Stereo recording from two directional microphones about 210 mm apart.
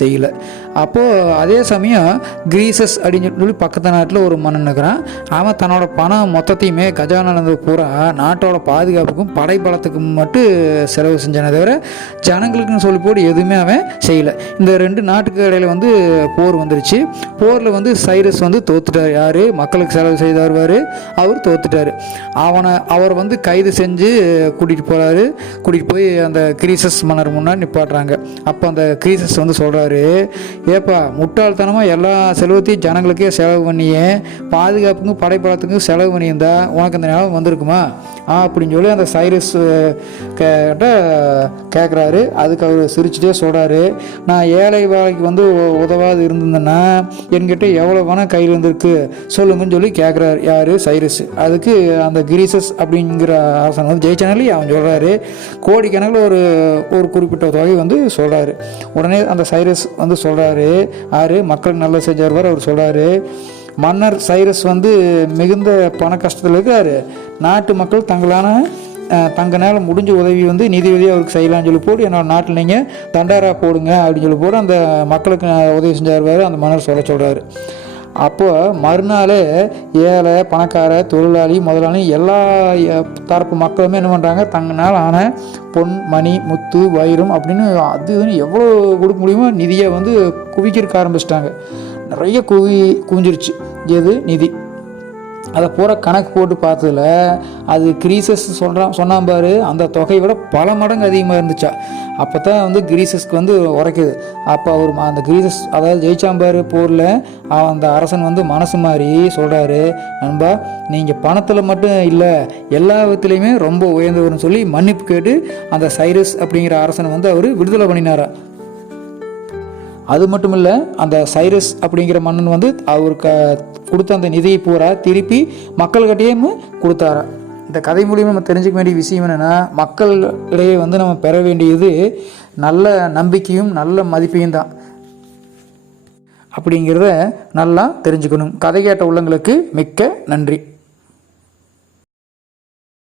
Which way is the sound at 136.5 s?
25° right (ahead or behind).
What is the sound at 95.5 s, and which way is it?
A man's voice, 25° right (ahead or behind).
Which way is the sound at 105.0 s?
30° right (ahead or behind).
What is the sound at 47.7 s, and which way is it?
Speech, 40° right (ahead or behind).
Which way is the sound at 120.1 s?
25° right (ahead or behind).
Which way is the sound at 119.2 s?
Centre (ahead or behind).